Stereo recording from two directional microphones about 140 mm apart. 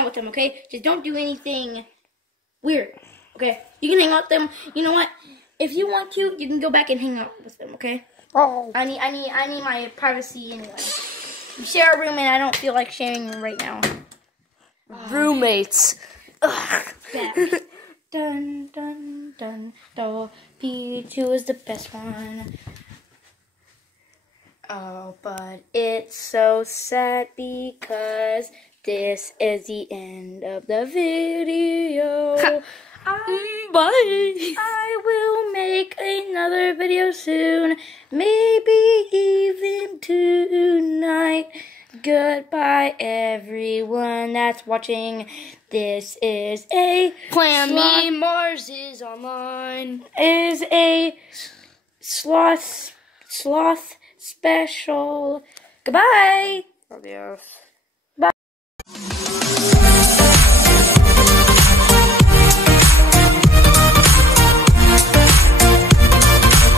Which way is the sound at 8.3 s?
15° left (ahead or behind).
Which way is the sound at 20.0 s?
40° right (ahead or behind).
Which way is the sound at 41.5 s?
90° right.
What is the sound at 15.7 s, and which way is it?
Humming, 30° right (ahead or behind).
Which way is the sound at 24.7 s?
25° left (ahead or behind).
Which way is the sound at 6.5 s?
70° right (ahead or behind).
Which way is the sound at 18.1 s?
25° right (ahead or behind).